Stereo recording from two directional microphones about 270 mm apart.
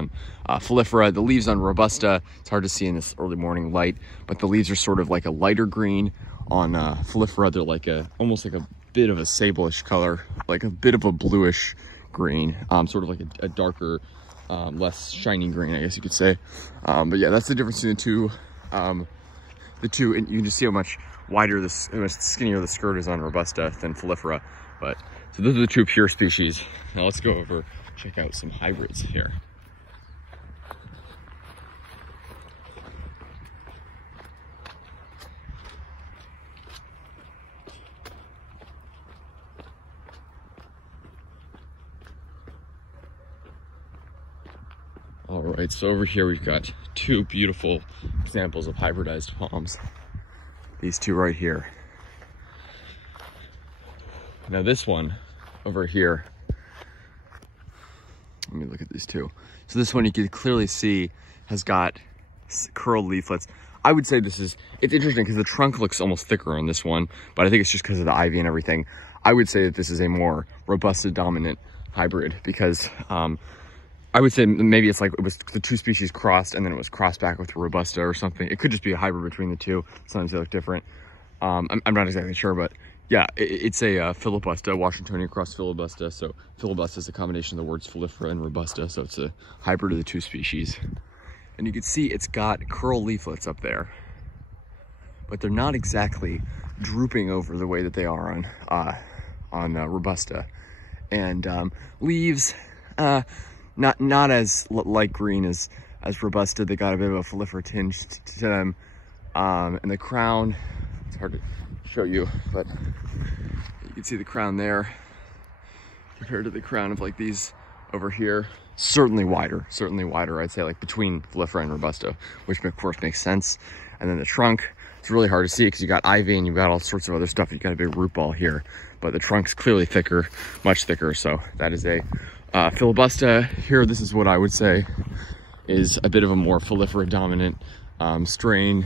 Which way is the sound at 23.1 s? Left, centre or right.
Centre.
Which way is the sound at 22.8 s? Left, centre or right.
Centre.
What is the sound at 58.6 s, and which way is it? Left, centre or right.
Speech, centre.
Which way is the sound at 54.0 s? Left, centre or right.
Left.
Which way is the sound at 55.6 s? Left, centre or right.
Centre.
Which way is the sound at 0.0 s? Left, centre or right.
Centre.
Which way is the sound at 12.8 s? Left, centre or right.
Right.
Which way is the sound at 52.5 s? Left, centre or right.
Left.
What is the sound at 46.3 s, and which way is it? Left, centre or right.
Speech, left.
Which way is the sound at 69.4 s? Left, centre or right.
Centre.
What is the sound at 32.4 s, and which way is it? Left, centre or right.
Boat, left.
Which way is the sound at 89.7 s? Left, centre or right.
Centre.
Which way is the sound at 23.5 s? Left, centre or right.
Centre.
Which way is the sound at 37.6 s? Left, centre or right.
Left.